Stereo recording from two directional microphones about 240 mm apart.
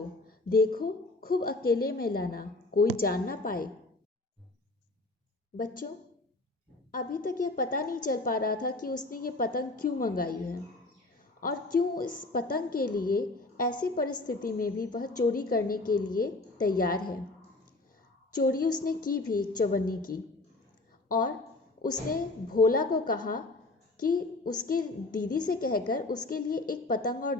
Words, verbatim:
देखो खूब अकेले में लाना, कोई जान ना पाए। बच्चों, अभी तक यह पता नहीं चल पा रहा था कि उसने ये पतंग क्यों मंगाई है और क्यों इस पतंग के लिए ऐसी परिस्थिति में भी वह चोरी करने के लिए तैयार है। चोरी उसने की भी एक चवन्नी की और उसने भोला को कहा कि उसके दीदी से कहकर उसके लिए एक पतंग और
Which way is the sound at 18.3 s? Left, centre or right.
Left.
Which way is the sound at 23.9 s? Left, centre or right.
Left.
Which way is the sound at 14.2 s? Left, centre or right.
Left.